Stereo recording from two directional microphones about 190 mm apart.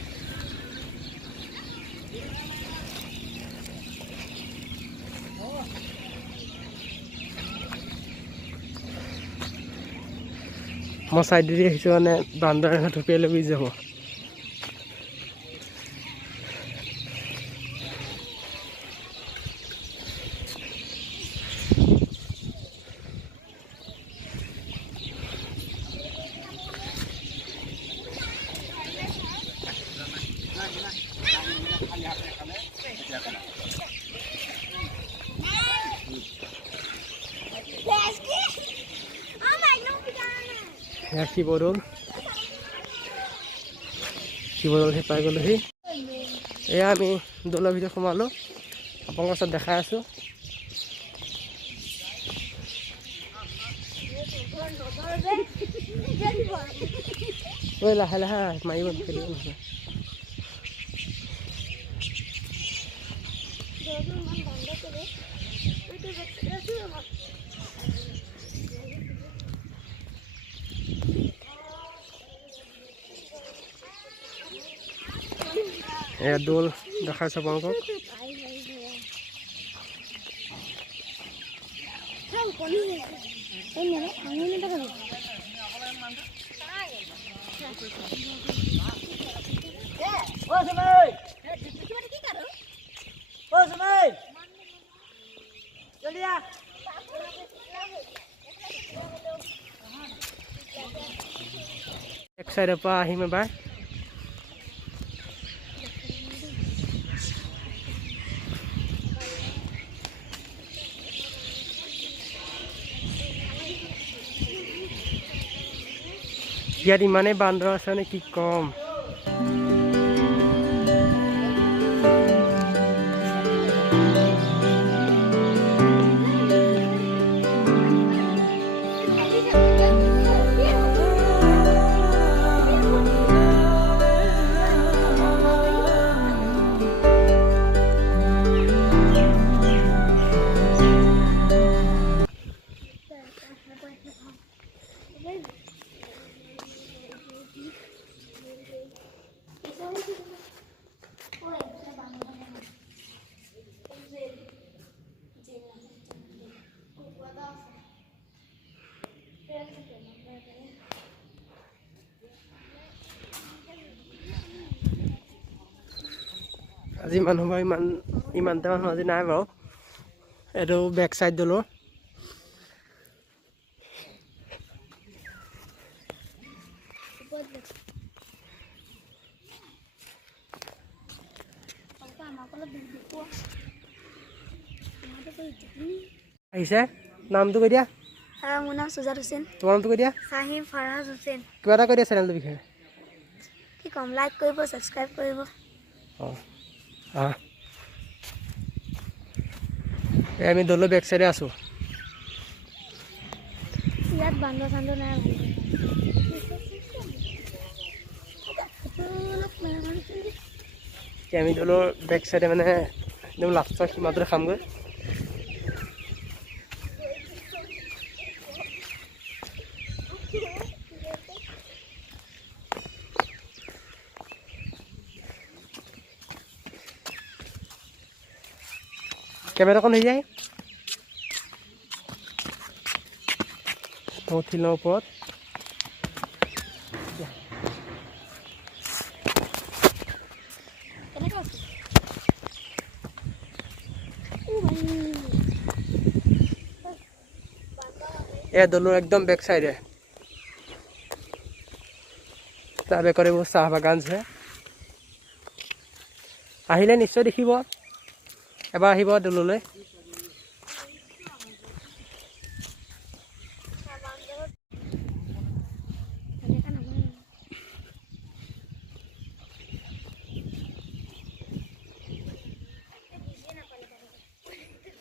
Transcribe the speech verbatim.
মই চাইড দি আহিছোঁ মানে বান্দৰে থপিয়ালে বুজি যাব। শিৱদৌল শিৱদৌল সেই পাই গ'লোহি। এয়া আমি দৌলৰ ভিতৰত সোমালোঁ, আপোনালোকৰ ওচৰত দেখাই আছোঁ। ঐ লাহে লাহে মাৰিব খেলিব নহয়। এয়া দৌল দেখাইছোঁ আপোনালোকক। এক চাইডৰ পৰা আহিম এবাৰ। ইয়াত ইমানেই বান্দৰ আছে মানে কি কম। আজি মানুহ বাৰু ইমান ইমানটা মানুহ আজি নাই বাৰু। এইটো বেক চাইড দৌলৰ। আহিছে নামটো কৈ দিয়া। মোৰ নাম সুজাত হুছেইন। তোমাৰ নামটো কৈ দিয়া। চাহিম ফাৰাজ হুছেইন। কিবা এটা কৈ দিয়া চেনেলটোৰ বিষয়ে। কি কম, লাইক কৰিব, ছাবস্ক্ৰাইব কৰিব। অঁ অঁ আমি দৌলৰ বেক চাইডে আছোঁ। ইয়াত বান্দৰ চান্দৰ নাই। আমি দৌলৰ বেক চাইডে মানে একদম লাষ্টৰ সীমাটোতে খামগৈ। কেমেৰাখন হৈ যায় উঠি লওঁ ওপৰত। এয়া দৌলৰ একদম বেক চাইডে তাৰ বেকত এইবোৰ চাহ বাগান আছে। আহিলে নিশ্চয় দেখিব, এবাৰ আহিব দৌললৈ।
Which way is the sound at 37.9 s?
35° right (ahead or behind).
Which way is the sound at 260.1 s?
15° left (ahead or behind).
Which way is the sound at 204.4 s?
55° right (ahead or behind).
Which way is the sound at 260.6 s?
5° right (ahead or behind).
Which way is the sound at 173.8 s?
40° left (ahead or behind).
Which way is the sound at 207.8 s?
35° left (ahead or behind).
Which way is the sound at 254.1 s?
Centre (ahead or behind).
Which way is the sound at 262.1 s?
35° right (ahead or behind).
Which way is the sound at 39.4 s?
65° right (ahead or behind).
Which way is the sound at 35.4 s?
25° right (ahead or behind).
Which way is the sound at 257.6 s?
60° left (ahead or behind).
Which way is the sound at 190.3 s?
10° left (ahead or behind).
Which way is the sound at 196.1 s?
15° right (ahead or behind).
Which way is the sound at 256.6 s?
10° right (ahead or behind).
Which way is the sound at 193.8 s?
15° left (ahead or behind).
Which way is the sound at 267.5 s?
30° left (ahead or behind).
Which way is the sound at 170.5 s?
25° left (ahead or behind).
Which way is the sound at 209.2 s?
45° right (ahead or behind).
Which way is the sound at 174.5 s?
50° left (ahead or behind).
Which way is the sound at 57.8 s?
20° left (ahead or behind).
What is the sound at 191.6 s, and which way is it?
Speech, 20° right (ahead or behind).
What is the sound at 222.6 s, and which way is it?
Walk, 10° left (ahead or behind).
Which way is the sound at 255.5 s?
45° left (ahead or behind).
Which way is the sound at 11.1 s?
10° left (ahead or behind).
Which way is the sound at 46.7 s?
5° left (ahead or behind).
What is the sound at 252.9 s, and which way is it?
Speech, 5° right (ahead or behind).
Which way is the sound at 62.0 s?
30° left (ahead or behind).